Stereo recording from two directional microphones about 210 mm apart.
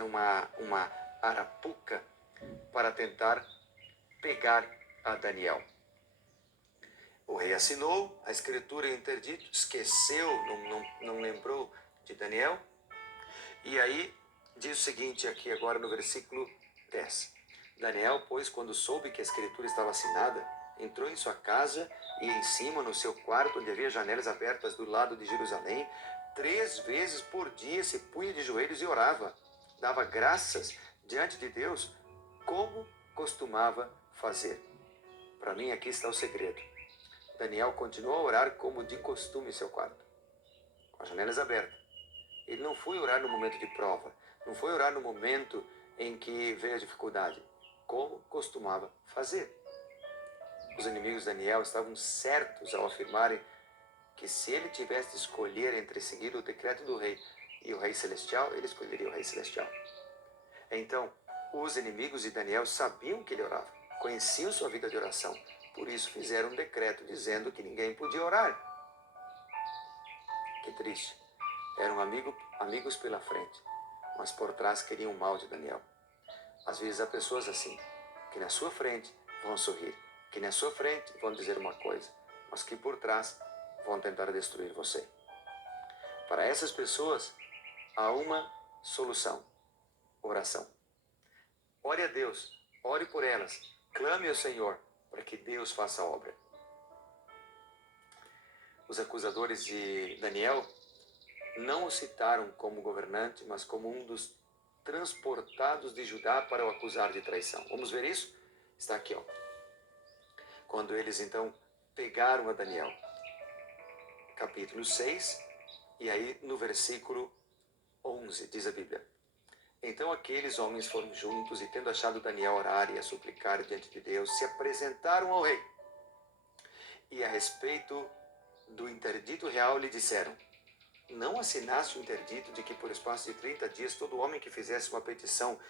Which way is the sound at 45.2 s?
20° left (ahead or behind).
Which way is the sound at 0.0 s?
15° left (ahead or behind).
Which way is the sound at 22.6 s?
20° left (ahead or behind).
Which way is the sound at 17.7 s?
25° left (ahead or behind).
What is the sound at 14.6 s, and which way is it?
Speech, 25° left (ahead or behind).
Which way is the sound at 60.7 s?
15° left (ahead or behind).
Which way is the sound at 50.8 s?
20° left (ahead or behind).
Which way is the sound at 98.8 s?
20° left (ahead or behind).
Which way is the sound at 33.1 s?
15° left (ahead or behind).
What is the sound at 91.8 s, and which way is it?
A man's voice, 15° left (ahead or behind).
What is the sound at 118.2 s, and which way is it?
Speech, 25° left (ahead or behind).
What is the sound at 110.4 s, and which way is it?
Speech, 25° left (ahead or behind).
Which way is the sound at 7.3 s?
15° left (ahead or behind).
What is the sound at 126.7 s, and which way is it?
Speech, 25° left (ahead or behind).